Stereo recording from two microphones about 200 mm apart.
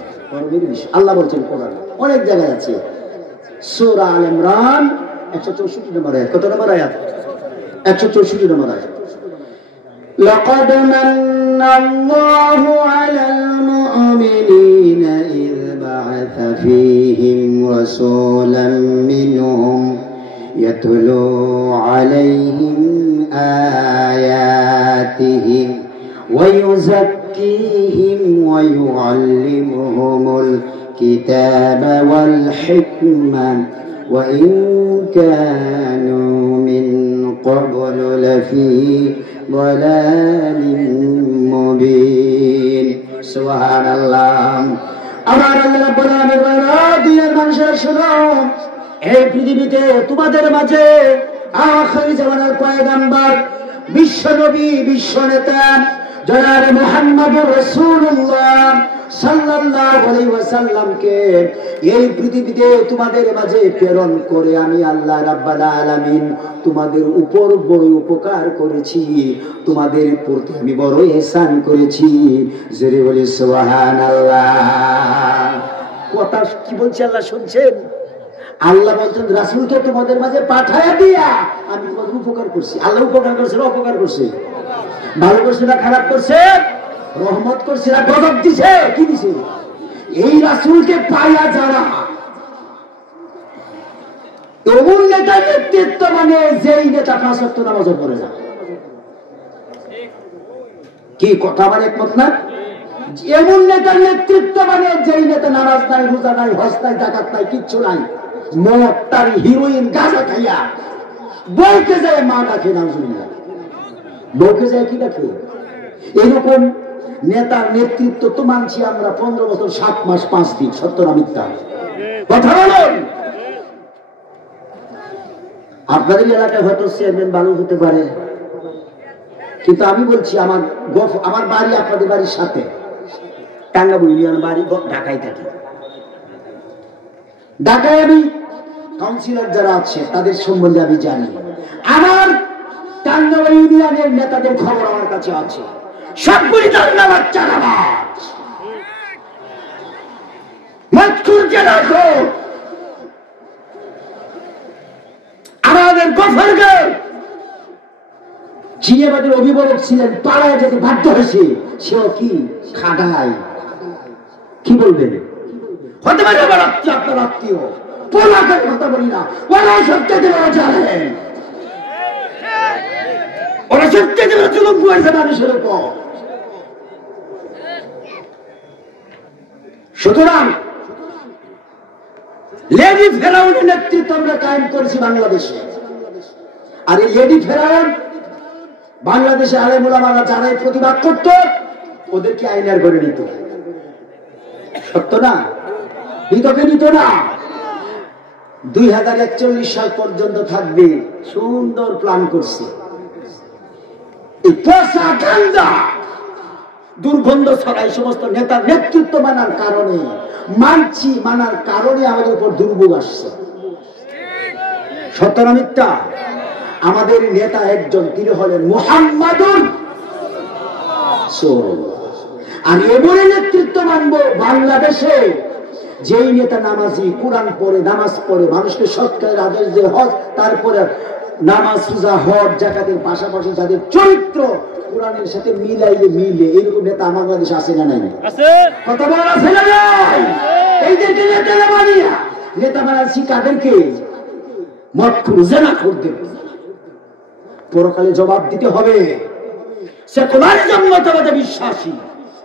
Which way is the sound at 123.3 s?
30° right (ahead or behind).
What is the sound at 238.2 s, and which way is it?
A man's voice, 40° right (ahead or behind).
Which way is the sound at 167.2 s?
25° right (ahead or behind).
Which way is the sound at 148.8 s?
60° left (ahead or behind).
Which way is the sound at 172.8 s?
55° left (ahead or behind).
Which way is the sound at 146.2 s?
Centre (ahead or behind).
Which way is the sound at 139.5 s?
25° right (ahead or behind).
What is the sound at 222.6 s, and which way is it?
A man's voice, 25° right (ahead or behind).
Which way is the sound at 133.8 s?
Centre (ahead or behind).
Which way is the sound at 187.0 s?
25° right (ahead or behind).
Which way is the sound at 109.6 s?
25° right (ahead or behind).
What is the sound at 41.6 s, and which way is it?
Mantra, 25° right (ahead or behind).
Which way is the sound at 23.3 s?
25° right (ahead or behind).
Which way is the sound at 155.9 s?
Centre (ahead or behind).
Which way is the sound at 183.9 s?
25° right (ahead or behind).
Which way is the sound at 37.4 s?
25° right (ahead or behind).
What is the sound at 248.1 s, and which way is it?
A man's voice, 25° right (ahead or behind).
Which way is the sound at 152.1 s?
25° right (ahead or behind).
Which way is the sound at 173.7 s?
Centre (ahead or behind).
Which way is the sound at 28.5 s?
25° right (ahead or behind).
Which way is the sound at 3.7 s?
25° right (ahead or behind).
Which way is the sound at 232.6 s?
25° right (ahead or behind).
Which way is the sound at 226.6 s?
25° right (ahead or behind).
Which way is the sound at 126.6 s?
30° right (ahead or behind).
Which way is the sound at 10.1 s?
25° right (ahead or behind).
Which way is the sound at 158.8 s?
25° right (ahead or behind).